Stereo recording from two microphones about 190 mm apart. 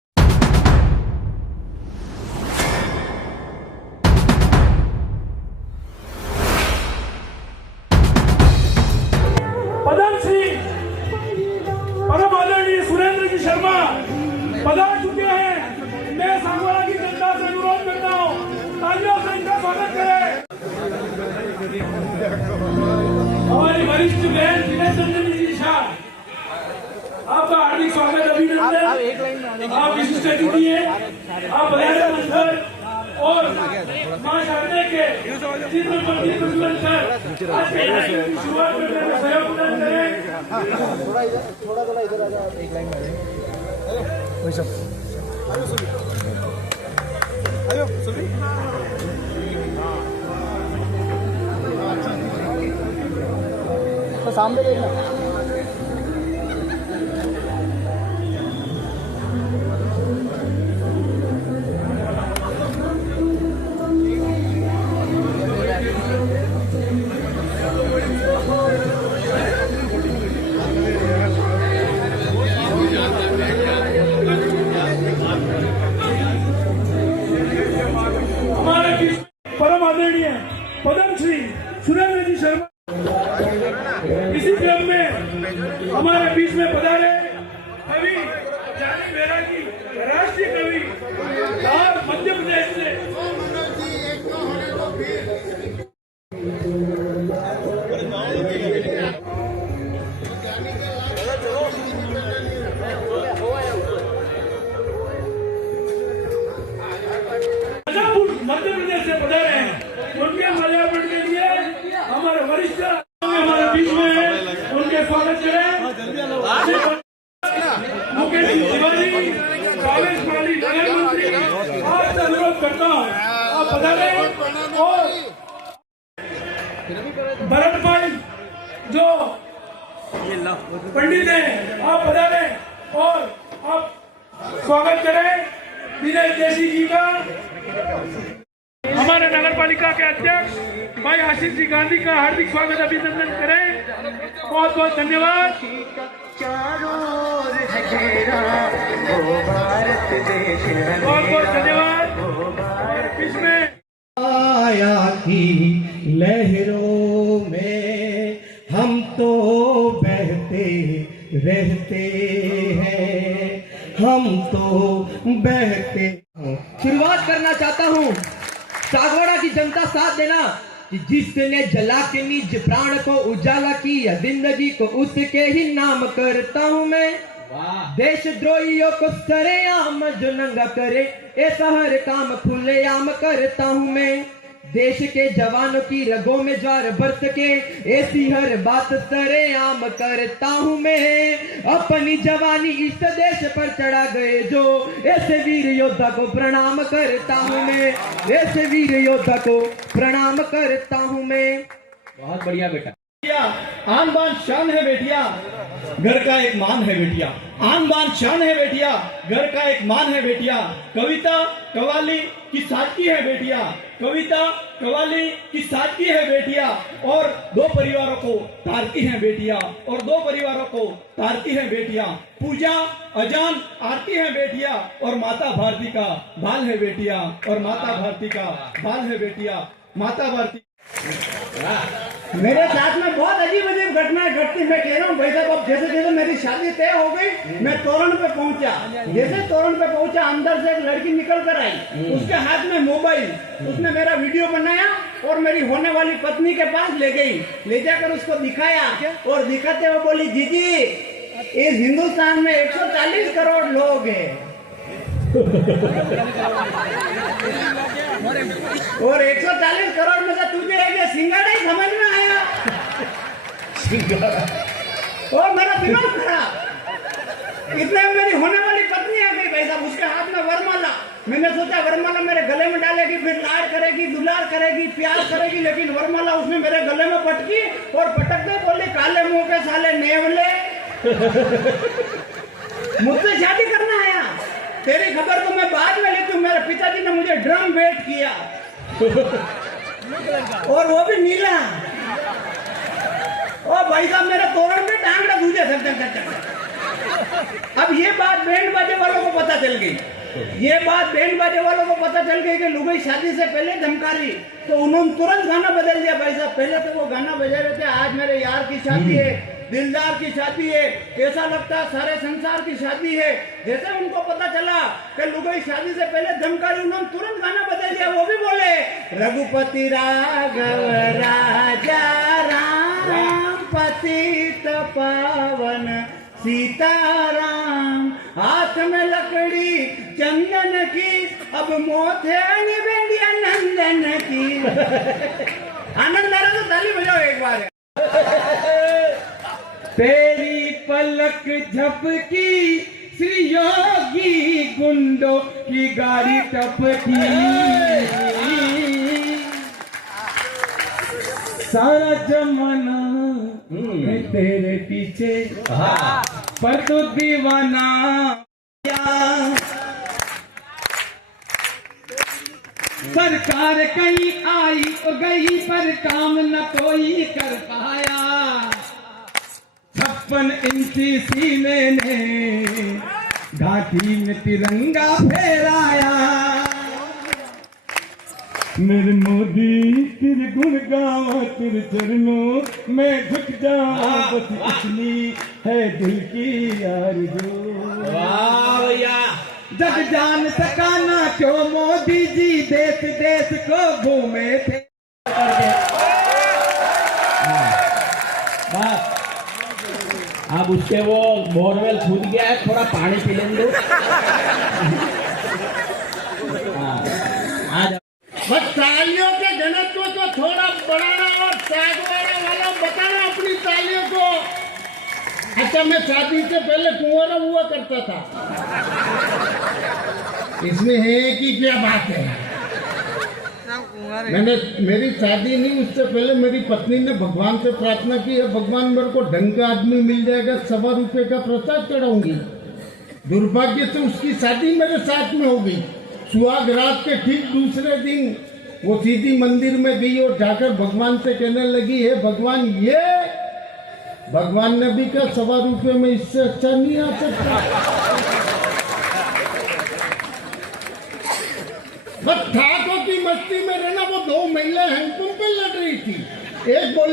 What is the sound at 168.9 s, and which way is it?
A man's voice, 55° left (ahead or behind).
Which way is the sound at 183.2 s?
55° left (ahead or behind).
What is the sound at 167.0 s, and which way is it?
A man's voice, 55° left (ahead or behind).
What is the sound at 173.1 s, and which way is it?
A man's voice, 60° left (ahead or behind).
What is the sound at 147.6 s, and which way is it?
Music, 15° left (ahead or behind).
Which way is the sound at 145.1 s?
15° left (ahead or behind).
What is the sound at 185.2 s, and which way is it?
A man's voice, 55° left (ahead or behind).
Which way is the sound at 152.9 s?
15° left (ahead or behind).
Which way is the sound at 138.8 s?
20° left (ahead or behind).